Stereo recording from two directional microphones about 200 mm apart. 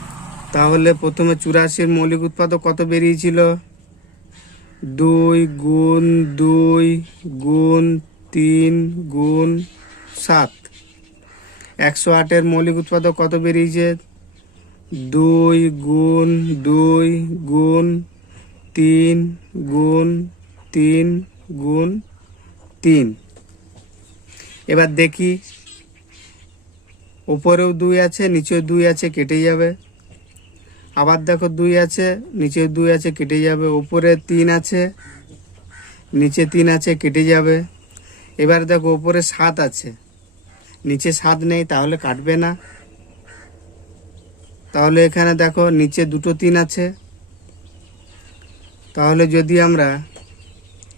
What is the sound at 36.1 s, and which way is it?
Speech, 45° left (ahead or behind).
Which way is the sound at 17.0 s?
45° left (ahead or behind).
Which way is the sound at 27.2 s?
45° left (ahead or behind).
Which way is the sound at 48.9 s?
45° left (ahead or behind).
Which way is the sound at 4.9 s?
50° left (ahead or behind).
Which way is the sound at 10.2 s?
45° left (ahead or behind).